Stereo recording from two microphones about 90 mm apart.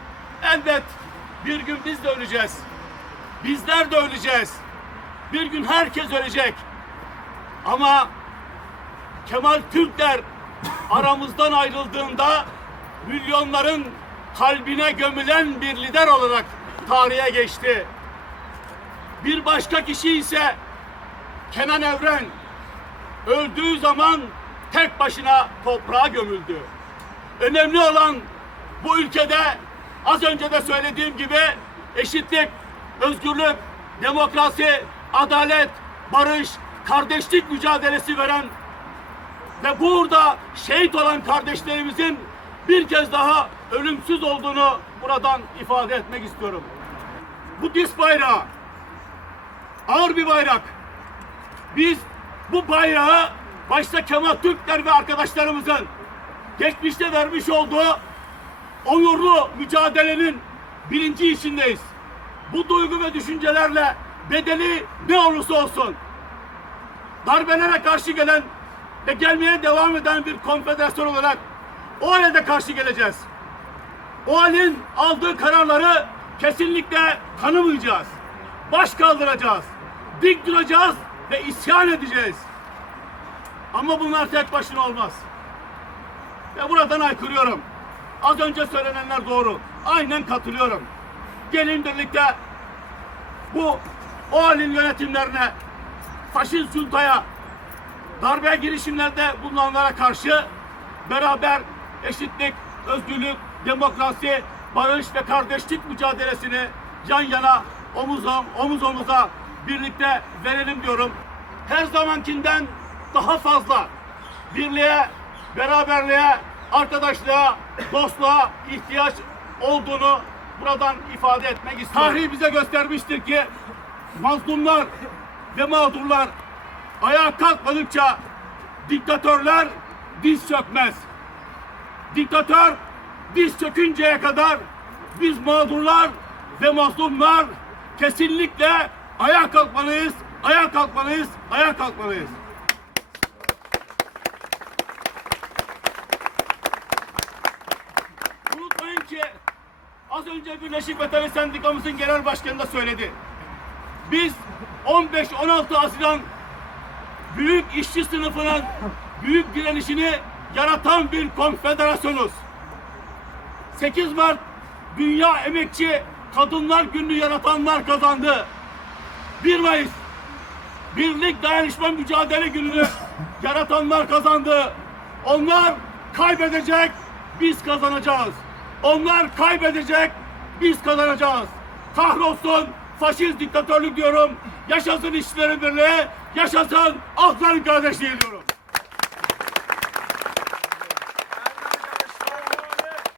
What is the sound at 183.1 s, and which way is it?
A man's voice, 5° right (ahead or behind).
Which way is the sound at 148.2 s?
55° left (ahead or behind).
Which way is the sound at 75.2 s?
5° right (ahead or behind).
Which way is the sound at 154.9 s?
Centre (ahead or behind).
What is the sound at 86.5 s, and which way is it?
A man's voice, centre (ahead or behind).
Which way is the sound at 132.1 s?
5° right (ahead or behind).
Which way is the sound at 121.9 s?
Centre (ahead or behind).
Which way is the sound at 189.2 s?
55° left (ahead or behind).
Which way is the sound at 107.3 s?
Centre (ahead or behind).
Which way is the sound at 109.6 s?
Centre (ahead or behind).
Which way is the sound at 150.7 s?
Centre (ahead or behind).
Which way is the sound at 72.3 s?
5° right (ahead or behind).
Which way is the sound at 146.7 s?
40° left (ahead or behind).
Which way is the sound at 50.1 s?
5° right (ahead or behind).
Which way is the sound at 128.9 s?
Centre (ahead or behind).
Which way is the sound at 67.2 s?
5° right (ahead or behind).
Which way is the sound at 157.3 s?
Centre (ahead or behind).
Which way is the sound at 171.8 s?
Centre (ahead or behind).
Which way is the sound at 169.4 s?
Centre (ahead or behind).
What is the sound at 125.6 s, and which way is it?
A man's voice, 5° right (ahead or behind).